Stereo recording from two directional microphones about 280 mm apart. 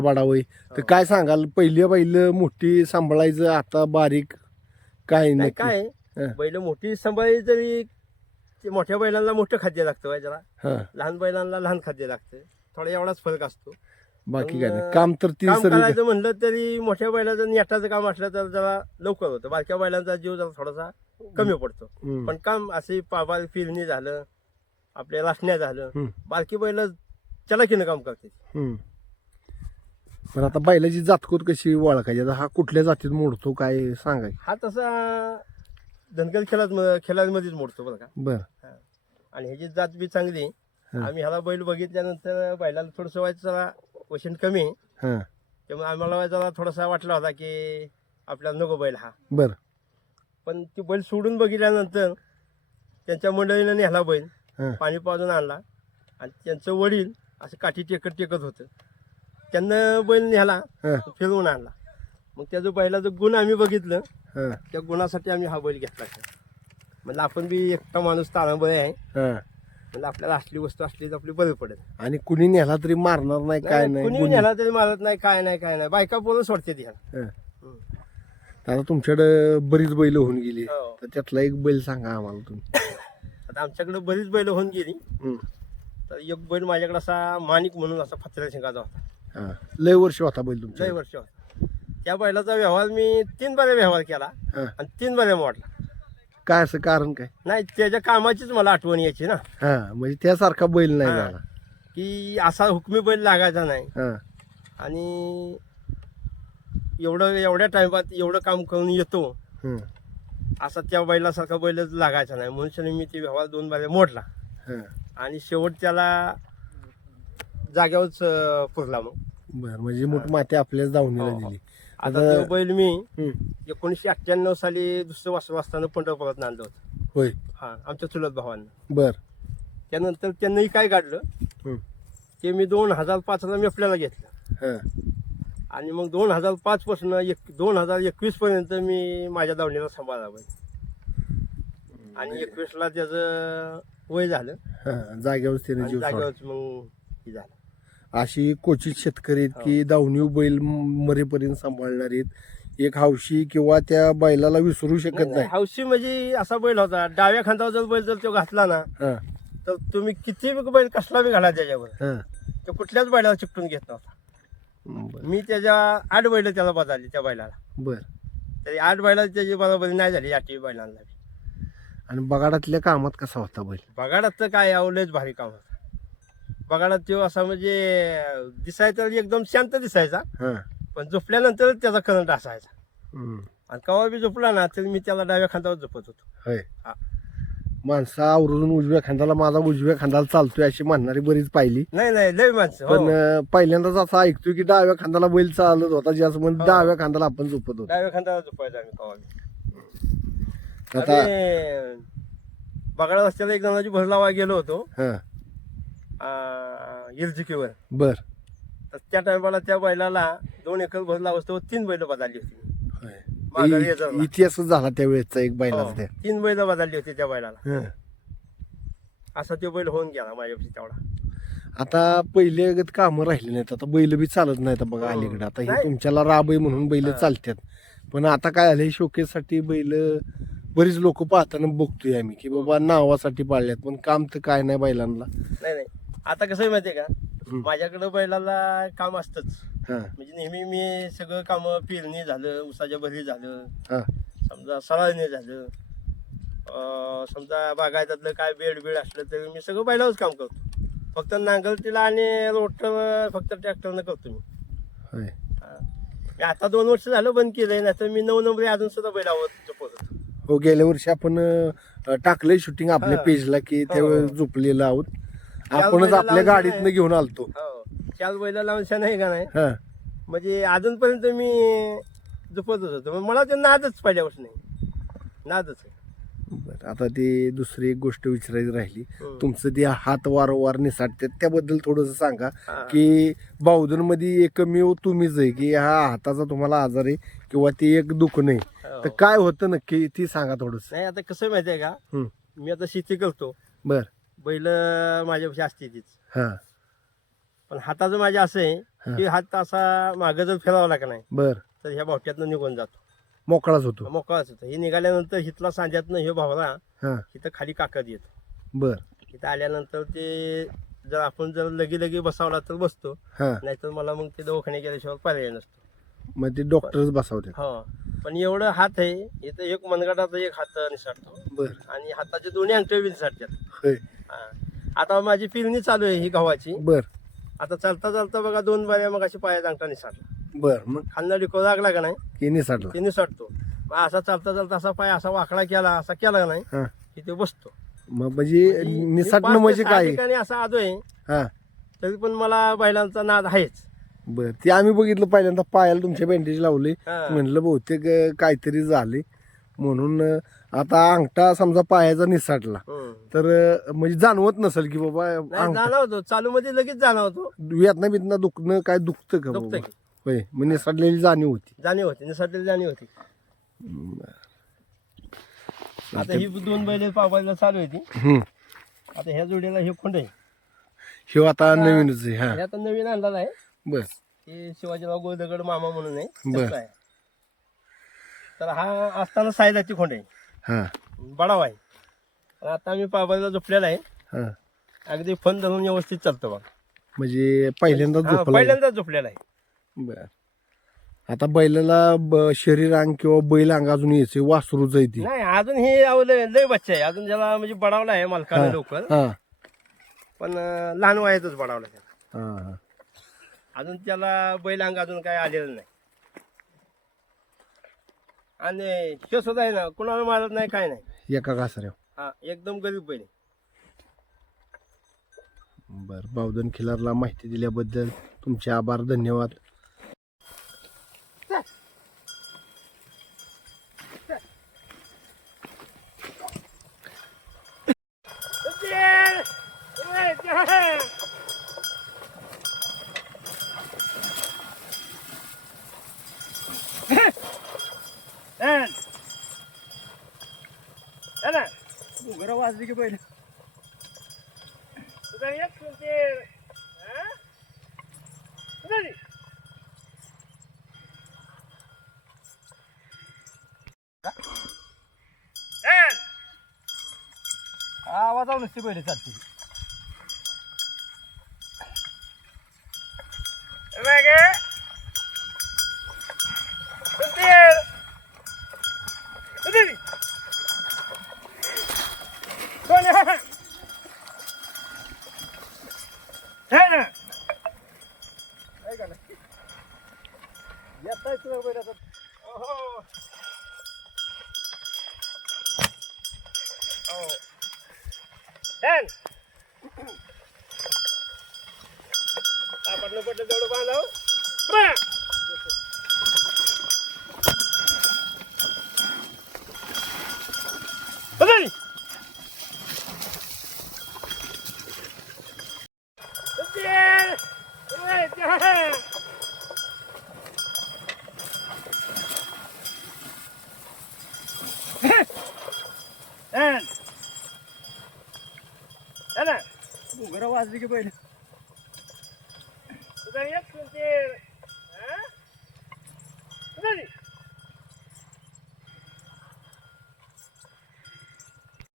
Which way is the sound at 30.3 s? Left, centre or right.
Centre.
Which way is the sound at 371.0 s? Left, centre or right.
Centre.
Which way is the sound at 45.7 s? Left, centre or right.
Centre.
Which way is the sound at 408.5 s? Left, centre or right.
Right.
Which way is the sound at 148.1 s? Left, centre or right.
Centre.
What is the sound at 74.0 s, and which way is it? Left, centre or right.
A man's voice, centre.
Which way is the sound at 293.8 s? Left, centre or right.
Centre.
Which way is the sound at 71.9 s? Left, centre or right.
Centre.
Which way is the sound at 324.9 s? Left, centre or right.
Centre.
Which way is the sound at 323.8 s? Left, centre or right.
Centre.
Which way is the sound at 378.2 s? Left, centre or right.
Centre.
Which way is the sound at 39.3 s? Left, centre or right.
Centre.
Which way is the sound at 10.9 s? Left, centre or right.
Centre.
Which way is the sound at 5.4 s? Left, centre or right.
Centre.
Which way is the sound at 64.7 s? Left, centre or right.
Centre.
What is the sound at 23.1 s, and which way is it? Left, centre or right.
Speech, centre.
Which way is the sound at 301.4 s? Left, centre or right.
Centre.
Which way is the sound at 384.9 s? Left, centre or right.
Centre.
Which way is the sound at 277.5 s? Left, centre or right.
Centre.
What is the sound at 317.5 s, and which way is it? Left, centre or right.
Speech, centre.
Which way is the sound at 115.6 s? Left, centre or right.
Centre.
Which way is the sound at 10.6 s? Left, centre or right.
Centre.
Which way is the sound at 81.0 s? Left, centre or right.
Centre.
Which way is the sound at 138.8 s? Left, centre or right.
Centre.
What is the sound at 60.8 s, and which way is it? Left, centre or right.
Speech, centre.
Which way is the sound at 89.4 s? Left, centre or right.
Centre.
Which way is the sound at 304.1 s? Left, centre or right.
Centre.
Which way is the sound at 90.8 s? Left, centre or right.
Centre.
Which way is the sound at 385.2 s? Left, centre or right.
Centre.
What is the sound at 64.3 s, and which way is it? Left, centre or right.
Speech, centre.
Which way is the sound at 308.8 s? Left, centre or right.
Centre.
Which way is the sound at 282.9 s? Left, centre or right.
Centre.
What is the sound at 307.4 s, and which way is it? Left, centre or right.
Speech, centre.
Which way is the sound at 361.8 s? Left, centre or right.
Centre.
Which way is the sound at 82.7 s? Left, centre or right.
Centre.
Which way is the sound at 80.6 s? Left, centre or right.
Centre.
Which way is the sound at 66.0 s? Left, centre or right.
Centre.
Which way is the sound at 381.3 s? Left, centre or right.
Centre.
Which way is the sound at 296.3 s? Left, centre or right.
Centre.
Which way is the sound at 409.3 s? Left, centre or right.
Centre.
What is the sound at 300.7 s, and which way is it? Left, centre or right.
Speech, centre.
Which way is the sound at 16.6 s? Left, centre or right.
Left.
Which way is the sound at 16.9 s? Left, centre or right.
Centre.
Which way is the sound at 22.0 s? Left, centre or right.
Centre.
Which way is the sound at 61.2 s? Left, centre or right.
Centre.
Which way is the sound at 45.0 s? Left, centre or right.
Centre.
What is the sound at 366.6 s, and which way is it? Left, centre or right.
Speech, left.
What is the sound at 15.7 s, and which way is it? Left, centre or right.
A man's voice, centre.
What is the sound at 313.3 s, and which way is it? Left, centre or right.
Speech, centre.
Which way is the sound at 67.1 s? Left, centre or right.
Centre.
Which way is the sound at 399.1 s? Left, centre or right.
Centre.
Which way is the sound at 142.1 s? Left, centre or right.
Centre.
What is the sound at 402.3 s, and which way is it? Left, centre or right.
Speech, centre.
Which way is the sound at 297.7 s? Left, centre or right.
Centre.